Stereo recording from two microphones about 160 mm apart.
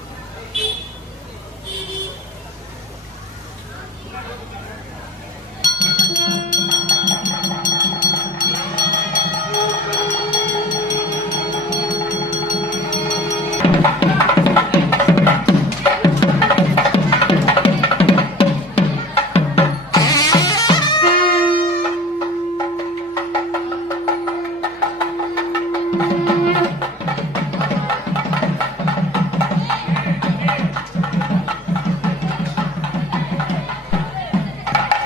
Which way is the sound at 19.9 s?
25° left (ahead or behind).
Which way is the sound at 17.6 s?
35° left (ahead or behind).